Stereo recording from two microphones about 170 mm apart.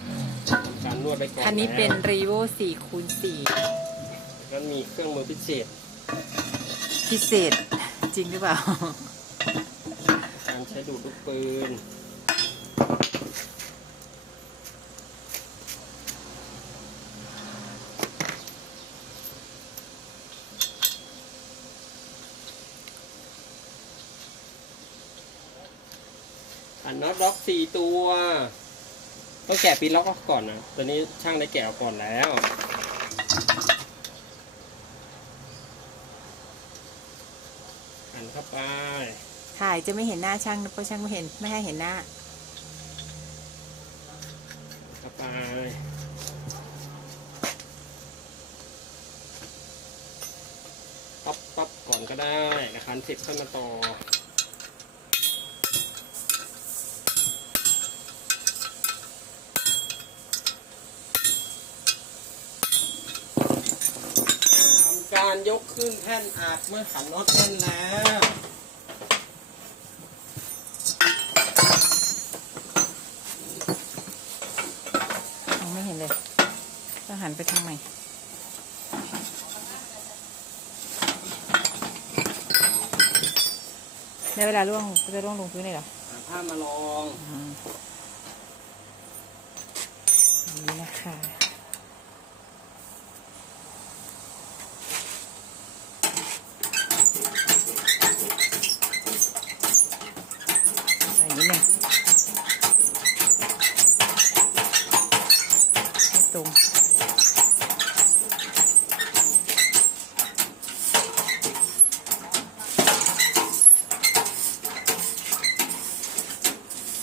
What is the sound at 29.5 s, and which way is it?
Speech, 65° left (ahead or behind).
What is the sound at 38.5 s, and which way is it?
Speech, 45° left (ahead or behind).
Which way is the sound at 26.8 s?
55° left (ahead or behind).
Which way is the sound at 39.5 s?
20° right (ahead or behind).